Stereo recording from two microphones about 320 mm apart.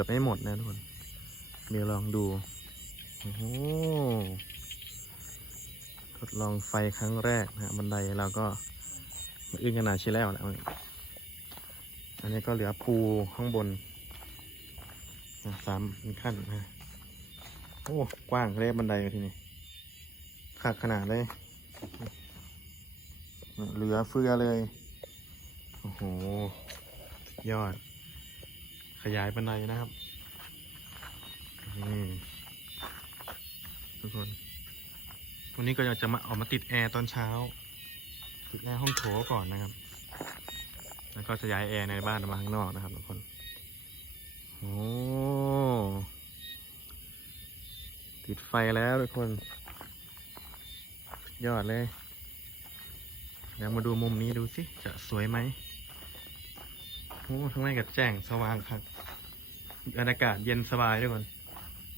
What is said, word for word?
ไม่หมดนะทุกคนเดี๋ยวลองดูโอ้โหทดลองไฟครั้งแรกนะบันไดเราก็อึ้งขนาดชิ้นแล้วนะอันนี้ก็เหลือปูข้างบนนะสามขั้นนะโอ้กว้างเลยบันไดทีนี้ขาดขนาดเลยเหลือเฟือเลยโอ้โหยอดขยายบันไดนะครับนี่ทุกคนวันนี้ก็จะมาออกมาติดแอร์ตอนเช้าติดแอร์ห้องโถก่อนนะครับแล้วก็จะย้ายแอร์ในบ้านมาข้างนอกนะครับทุกคนโอ้ติดไฟแล้วทุกคนยอดเลยเดี๋ยวมาดูมุมนี้ดูสิจะสวยไหมโอ้ทั้งในกับแจ้งสว่างครับบรรยากาศเย็นสบายทุกคน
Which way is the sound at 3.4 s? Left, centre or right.
Centre.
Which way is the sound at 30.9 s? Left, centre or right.
Centre.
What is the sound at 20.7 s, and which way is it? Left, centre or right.
Speech, centre.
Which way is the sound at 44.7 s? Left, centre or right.
Centre.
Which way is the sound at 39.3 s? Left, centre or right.
Right.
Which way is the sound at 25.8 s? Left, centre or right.
Centre.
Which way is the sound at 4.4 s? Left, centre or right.
Left.